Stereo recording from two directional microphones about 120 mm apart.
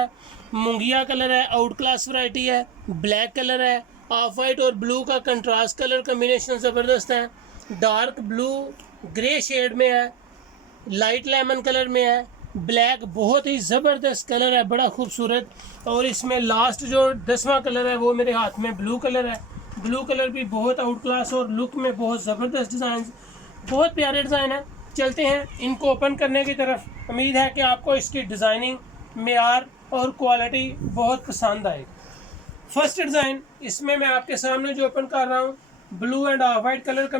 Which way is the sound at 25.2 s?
5° left (ahead or behind).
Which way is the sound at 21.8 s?
25° left (ahead or behind).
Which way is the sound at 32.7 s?
5° right (ahead or behind).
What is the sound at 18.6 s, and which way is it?
Speech, 25° left (ahead or behind).